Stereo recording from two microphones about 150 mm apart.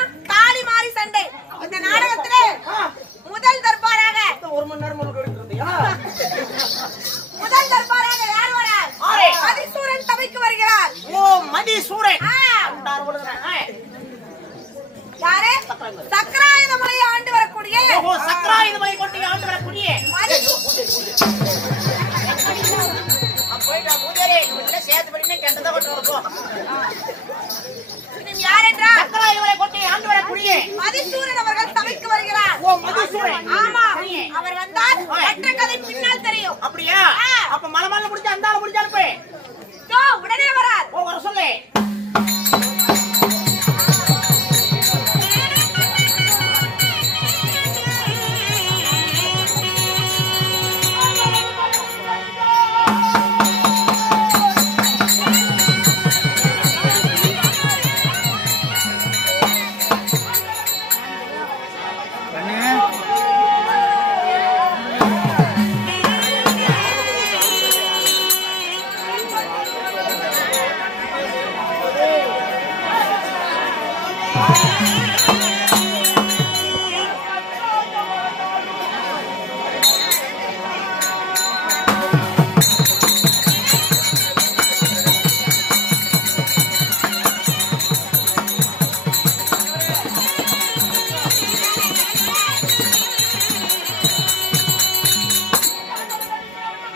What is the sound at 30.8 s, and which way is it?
Speech, centre (ahead or behind).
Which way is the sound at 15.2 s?
10° right (ahead or behind).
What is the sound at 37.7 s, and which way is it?
Speech, 15° right (ahead or behind).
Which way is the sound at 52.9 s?
5° left (ahead or behind).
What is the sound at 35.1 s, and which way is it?
Speech, 5° right (ahead or behind).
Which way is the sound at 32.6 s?
10° right (ahead or behind).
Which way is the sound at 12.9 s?
Centre (ahead or behind).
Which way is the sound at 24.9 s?
20° left (ahead or behind).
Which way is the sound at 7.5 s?
20° right (ahead or behind).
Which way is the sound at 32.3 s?
Centre (ahead or behind).